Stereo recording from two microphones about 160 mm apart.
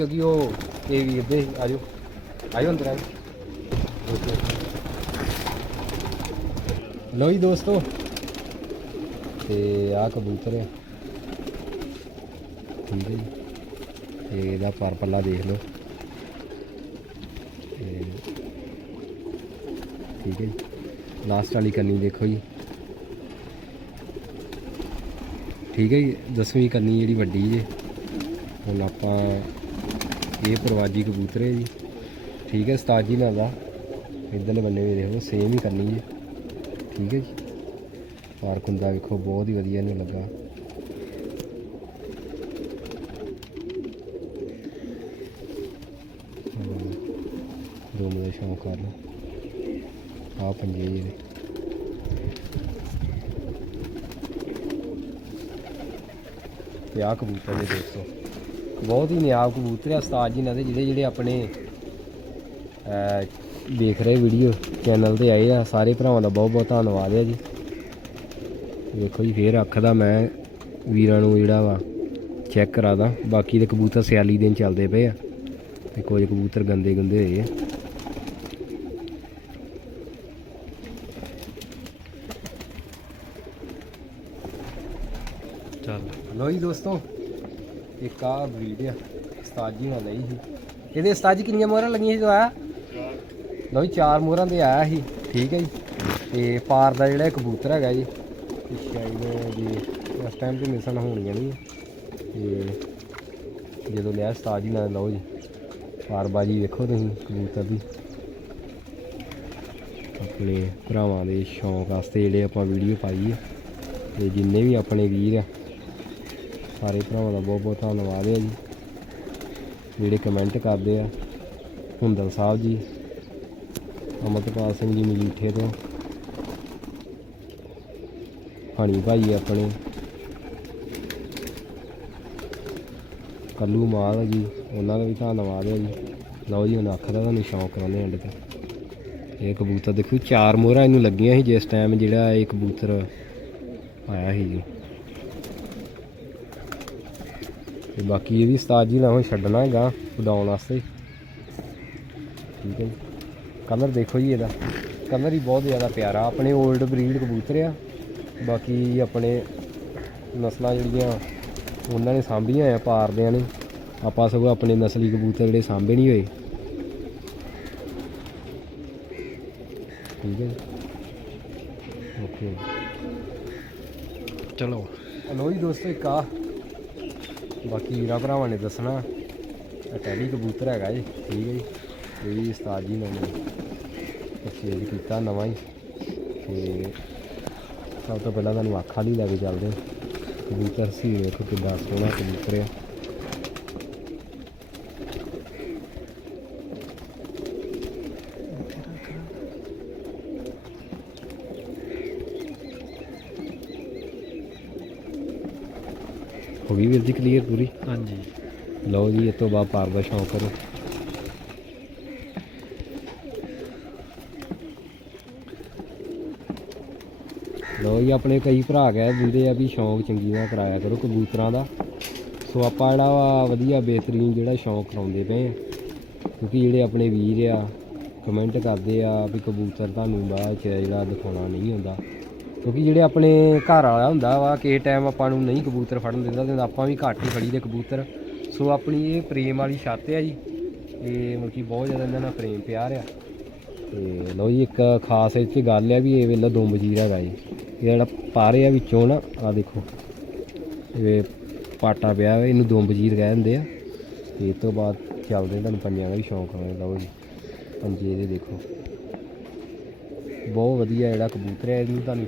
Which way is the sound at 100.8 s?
Centre (ahead or behind).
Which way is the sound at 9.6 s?
40° right (ahead or behind).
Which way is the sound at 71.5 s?
60° left (ahead or behind).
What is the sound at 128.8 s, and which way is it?
Speech, 35° left (ahead or behind).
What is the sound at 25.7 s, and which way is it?
Speech, 90° right.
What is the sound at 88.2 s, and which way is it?
Speech, 10° right (ahead or behind).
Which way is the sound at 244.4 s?
30° left (ahead or behind).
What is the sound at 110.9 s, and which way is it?
Speech, 45° left (ahead or behind).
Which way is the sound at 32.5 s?
80° right.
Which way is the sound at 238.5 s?
10° right (ahead or behind).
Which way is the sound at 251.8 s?
45° left (ahead or behind).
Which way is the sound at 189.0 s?
30° left (ahead or behind).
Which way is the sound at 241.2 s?
5° right (ahead or behind).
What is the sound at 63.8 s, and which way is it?
Speech, 25° left (ahead or behind).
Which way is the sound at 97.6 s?
20° right (ahead or behind).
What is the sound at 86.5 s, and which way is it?
Speech, 10° right (ahead or behind).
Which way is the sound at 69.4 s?
55° left (ahead or behind).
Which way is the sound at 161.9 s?
Centre (ahead or behind).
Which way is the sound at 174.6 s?
10° left (ahead or behind).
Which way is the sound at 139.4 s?
45° left (ahead or behind).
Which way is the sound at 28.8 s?
75° right (ahead or behind).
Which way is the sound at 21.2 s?
80° right.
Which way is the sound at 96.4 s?
20° right (ahead or behind).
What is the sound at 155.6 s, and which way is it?
Speech, 10° left (ahead or behind).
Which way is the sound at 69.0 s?
30° left (ahead or behind).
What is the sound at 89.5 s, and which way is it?
Speech, 25° right (ahead or behind).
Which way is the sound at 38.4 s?
60° right (ahead or behind).